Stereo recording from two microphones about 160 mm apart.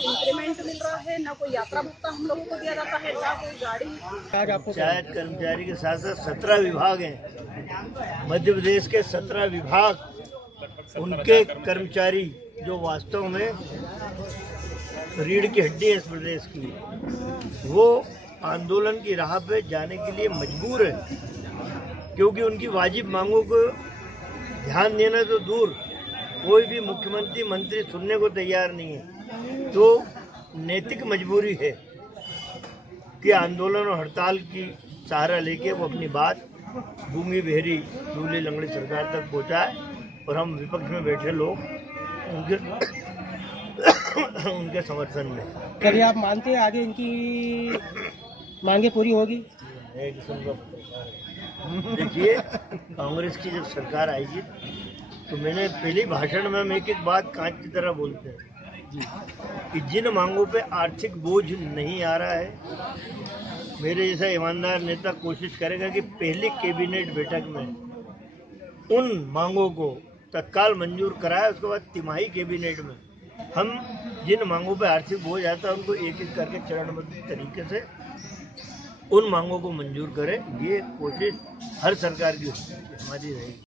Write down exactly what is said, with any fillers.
Increment मिल रहा है, ना कोई यात्रा भत्ता हम लोगों को दिया जाता है, ना कोई गाड़ी। पंचायत कर्मचारी के साथ साथ सत्रह विभाग हैं मध्य प्रदेश के, सत्रह विभाग उनके कर्मचारी जो वास्तव में रीढ़ की हड्डी है इस प्रदेश की, वो आंदोलन की राह पे जाने के लिए मजबूर है, क्योंकि उनकी वाजिब मांगों को ध्यान देना तो दूर, कोई भी मुख्यमंत्री मंत्री सुनने को तैयार नहीं है। तो नैतिक मजबूरी है कि आंदोलन और हड़ताल की सहारा लेके वो अपनी बात गूंगी बहरी दूल्हे लंगड़ी सरकार तक पहुंचाए, और हम विपक्ष में बैठे लोग उनके उनके समर्थन में। कभी आप मानते हैं आगे इनकी मांगे पूरी होगी? देखिए, कांग्रेस की जब सरकार आएगी तो मैंने पहले भाषण में हम एक एक बात कांच की तरह बोलते हैं कि जिन मांगों पे आर्थिक बोझ नहीं आ रहा है, मेरे जैसा ईमानदार नेता कोशिश करेगा कि पहली कैबिनेट बैठक में उन मांगों को तत्काल मंजूर कराए, उसके बाद तिमाही कैबिनेट में हम जिन मांगों पे आर्थिक बोझ आता है उनको एक एक करके चरणबद्ध तरीके से उन मांगों को मंजूर करें। ये कोशिश हर सरकार की हमारी रहेगी।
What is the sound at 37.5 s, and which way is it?
A man's voice, 15° right (ahead or behind).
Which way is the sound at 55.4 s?
10° right (ahead or behind).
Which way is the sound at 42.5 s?
10° right (ahead or behind).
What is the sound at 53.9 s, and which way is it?
A man's voice, 5° right (ahead or behind).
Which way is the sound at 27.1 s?
10° right (ahead or behind).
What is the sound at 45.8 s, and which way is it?
A man's voice, 55° left (ahead or behind).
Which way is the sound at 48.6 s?
50° left (ahead or behind).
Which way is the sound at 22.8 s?
30° right (ahead or behind).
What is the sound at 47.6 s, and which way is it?
A man's voice, 10° right (ahead or behind).